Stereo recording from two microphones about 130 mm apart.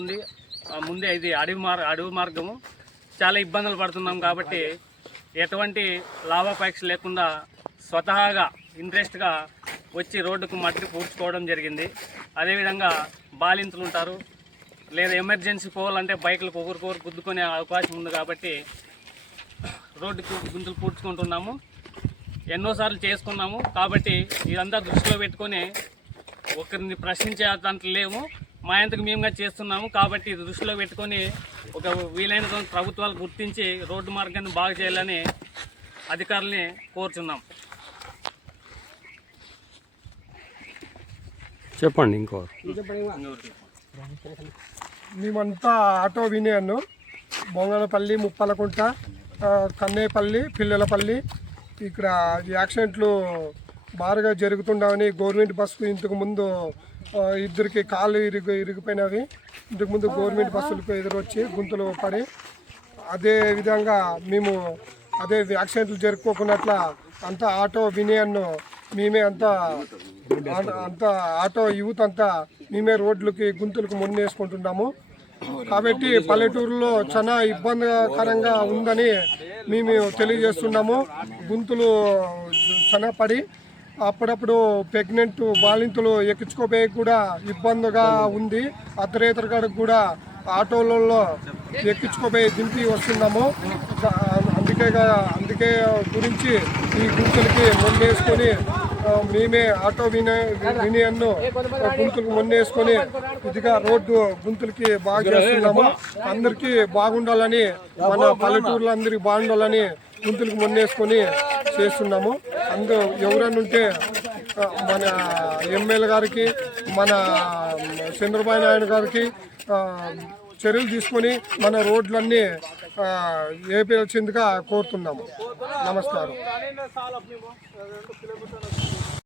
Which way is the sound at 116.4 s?
80° left.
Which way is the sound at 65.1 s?
10° left (ahead or behind).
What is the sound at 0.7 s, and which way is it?
Speech, 5° right (ahead or behind).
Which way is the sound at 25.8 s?
90° left.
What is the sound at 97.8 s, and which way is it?
Speech, 35° right (ahead or behind).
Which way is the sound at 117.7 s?
85° left.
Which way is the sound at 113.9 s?
80° left.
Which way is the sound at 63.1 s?
5° left (ahead or behind).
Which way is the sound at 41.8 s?
10° left (ahead or behind).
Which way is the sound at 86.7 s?
Centre (ahead or behind).